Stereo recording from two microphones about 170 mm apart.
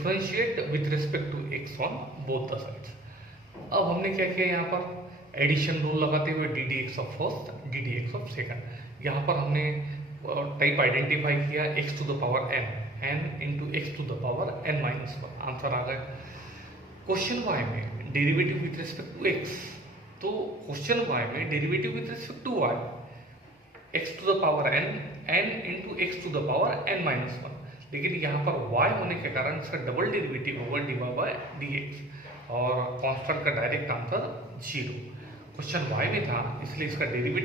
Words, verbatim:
Differentiate with respect to x on both the sides. अब हमने क्या किया यहाँ पर एडिशन रूल लगाते हुए D D x of first D D x of second, यहाँ पर हमने टाइप आइडेंटिफाई किया x to the power N N into x to the power N minus one, answer आ गया। क्वेश्चन वाई में derivative with respect to x, तो question Y में derivative with respect to Y x to the power N N into x to the power N minus one, लेकिन यहाँ पर y होने के कारण इसका डबल डेरिवेटिव होगा D Y bye D x और कांस्टेंट का direct answer zero. Question y में था इसलिए इसका डेरिवेटिव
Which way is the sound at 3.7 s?
60° right (ahead or behind).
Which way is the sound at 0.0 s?
60° right (ahead or behind).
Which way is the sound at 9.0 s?
60° right (ahead or behind).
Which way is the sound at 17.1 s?
55° right (ahead or behind).